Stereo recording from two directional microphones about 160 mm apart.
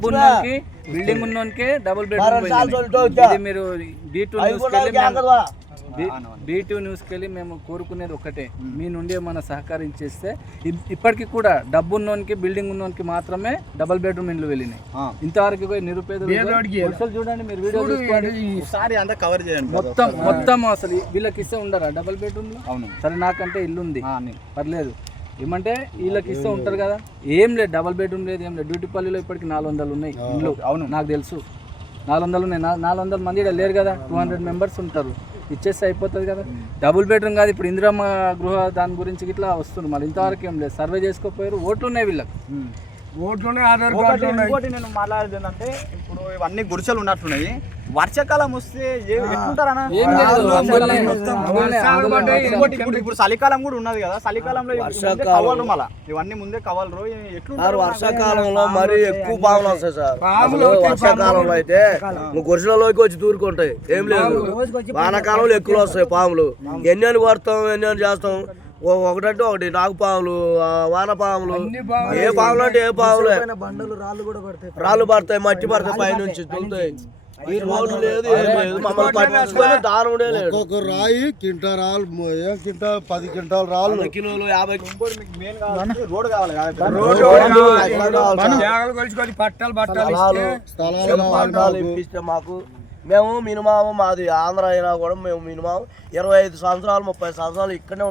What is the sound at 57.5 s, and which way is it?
Speech, 15° left (ahead or behind).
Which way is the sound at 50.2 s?
20° left (ahead or behind).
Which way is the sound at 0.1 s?
20° right (ahead or behind).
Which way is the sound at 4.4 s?
15° right (ahead or behind).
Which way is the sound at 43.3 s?
45° right (ahead or behind).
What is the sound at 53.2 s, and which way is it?
Speech, 15° right (ahead or behind).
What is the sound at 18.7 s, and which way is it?
Speech, 65° right (ahead or behind).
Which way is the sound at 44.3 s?
15° right (ahead or behind).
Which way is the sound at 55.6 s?
5° right (ahead or behind).